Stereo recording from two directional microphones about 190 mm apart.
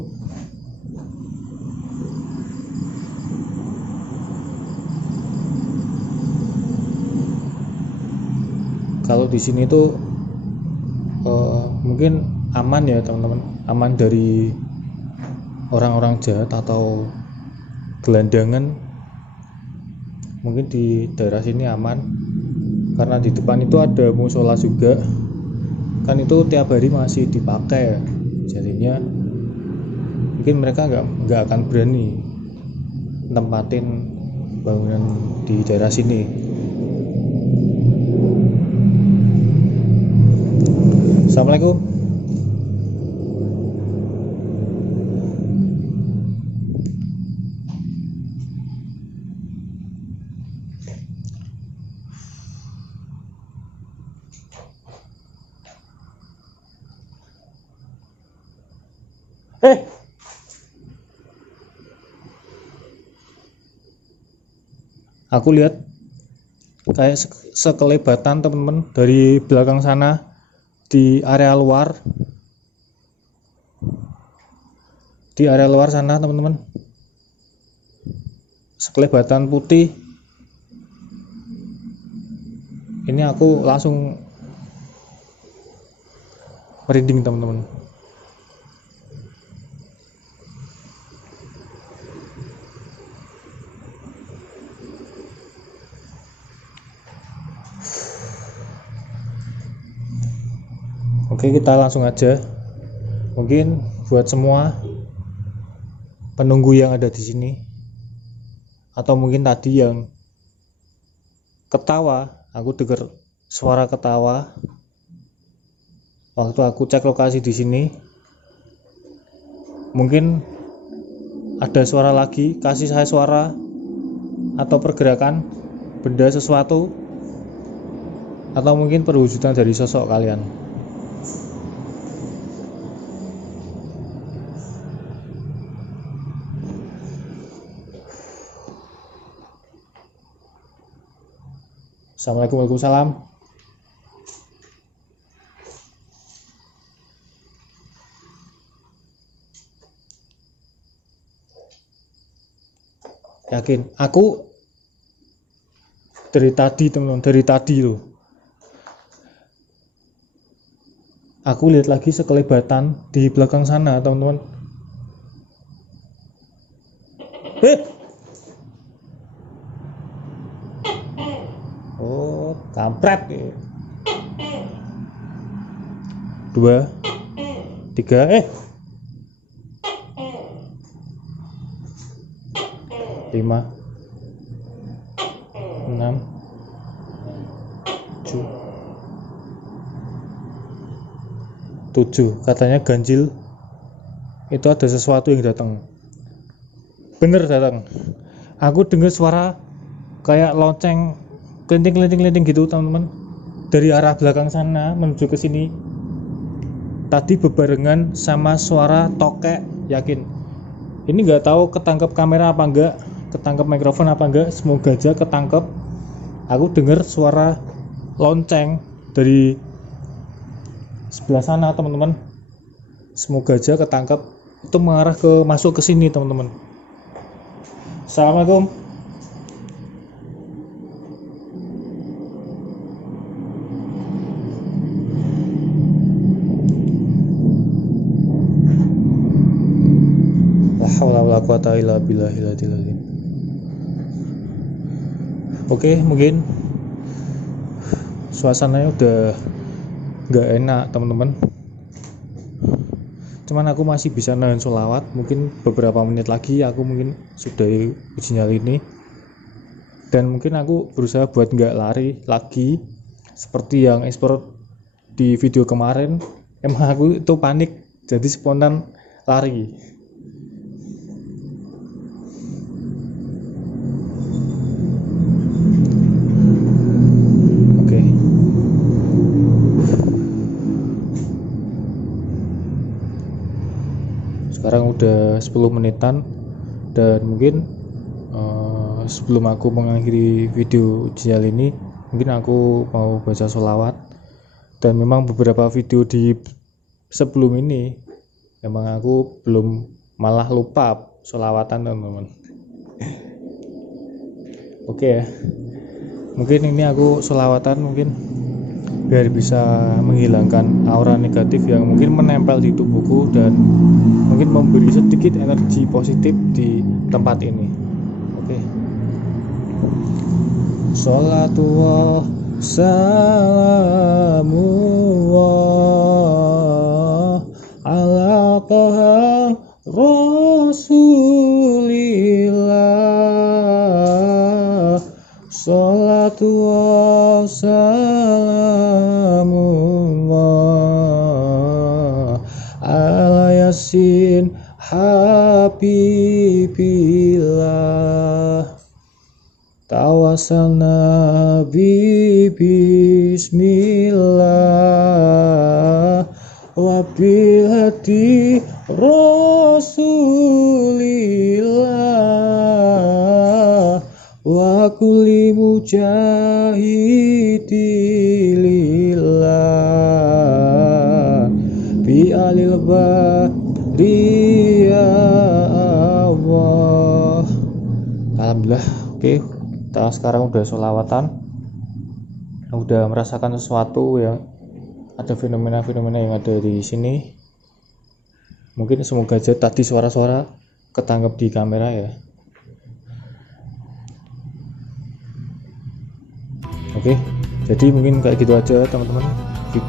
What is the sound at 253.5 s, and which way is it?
A man's voice, 55° left (ahead or behind).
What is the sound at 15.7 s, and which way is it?
Speech, 50° left (ahead or behind).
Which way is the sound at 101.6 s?
40° left (ahead or behind).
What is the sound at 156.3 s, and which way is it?
Speech, 45° left (ahead or behind).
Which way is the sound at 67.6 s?
55° left (ahead or behind).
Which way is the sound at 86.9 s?
55° left (ahead or behind).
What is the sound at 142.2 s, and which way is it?
Speech, 45° left (ahead or behind).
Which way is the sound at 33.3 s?
50° left (ahead or behind).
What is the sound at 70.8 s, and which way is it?
Speech, 50° left (ahead or behind).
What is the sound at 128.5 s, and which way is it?
Speech, 55° left (ahead or behind).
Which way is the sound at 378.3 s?
55° left (ahead or behind).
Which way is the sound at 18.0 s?
50° left (ahead or behind).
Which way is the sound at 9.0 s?
50° left (ahead or behind).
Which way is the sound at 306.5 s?
50° left (ahead or behind).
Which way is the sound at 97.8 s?
50° left (ahead or behind).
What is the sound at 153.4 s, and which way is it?
Speech, 50° left (ahead or behind).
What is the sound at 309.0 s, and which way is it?
A man's voice, 50° left (ahead or behind).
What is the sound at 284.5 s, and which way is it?
Speech, 50° left (ahead or behind).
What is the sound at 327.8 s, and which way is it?
Mantra, 50° left (ahead or behind).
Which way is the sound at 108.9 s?
50° left (ahead or behind).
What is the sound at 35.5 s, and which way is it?
A man's voice, 55° left (ahead or behind).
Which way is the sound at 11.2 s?
50° left (ahead or behind).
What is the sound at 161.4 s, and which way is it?
Speech, 55° left (ahead or behind).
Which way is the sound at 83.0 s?
55° left (ahead or behind).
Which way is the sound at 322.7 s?
50° left (ahead or behind).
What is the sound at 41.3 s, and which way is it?
A man's voice, 50° left (ahead or behind).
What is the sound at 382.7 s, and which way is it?
Speech, 5° left (ahead or behind).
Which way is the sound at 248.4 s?
55° left (ahead or behind).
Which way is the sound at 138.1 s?
40° left (ahead or behind).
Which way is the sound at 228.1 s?
40° left (ahead or behind).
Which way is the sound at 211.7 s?
40° left (ahead or behind).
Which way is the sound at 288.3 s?
55° left (ahead or behind).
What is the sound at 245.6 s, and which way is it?
A man's voice, 55° left (ahead or behind).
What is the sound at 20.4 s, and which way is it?
Speech, 50° left (ahead or behind).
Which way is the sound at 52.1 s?
40° left (ahead or behind).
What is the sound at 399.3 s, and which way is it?
Music, centre (ahead or behind).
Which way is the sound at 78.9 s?
50° left (ahead or behind).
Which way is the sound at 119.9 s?
50° left (ahead or behind).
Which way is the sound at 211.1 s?
35° left (ahead or behind).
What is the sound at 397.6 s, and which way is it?
Speech, 50° left (ahead or behind).